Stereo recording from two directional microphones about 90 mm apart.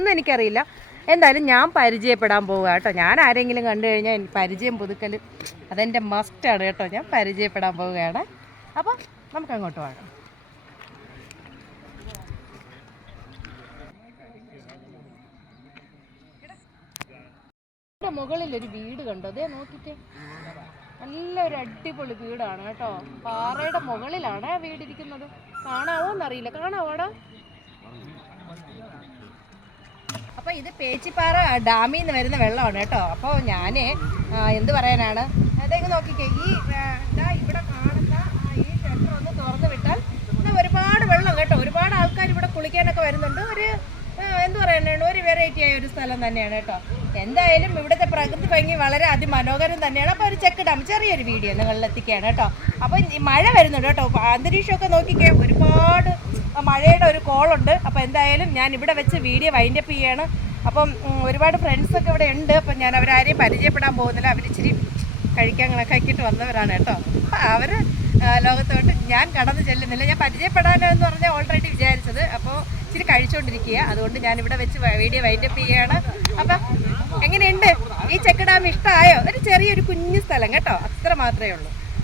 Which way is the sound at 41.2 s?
45° right (ahead or behind).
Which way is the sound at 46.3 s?
35° right (ahead or behind).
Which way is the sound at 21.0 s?
30° right (ahead or behind).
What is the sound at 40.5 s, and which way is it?
Vehicle, 45° right (ahead or behind).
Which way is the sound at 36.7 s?
25° right (ahead or behind).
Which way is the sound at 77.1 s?
35° right (ahead or behind).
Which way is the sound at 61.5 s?
30° right (ahead or behind).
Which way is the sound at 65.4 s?
25° right (ahead or behind).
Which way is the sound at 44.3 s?
45° right (ahead or behind).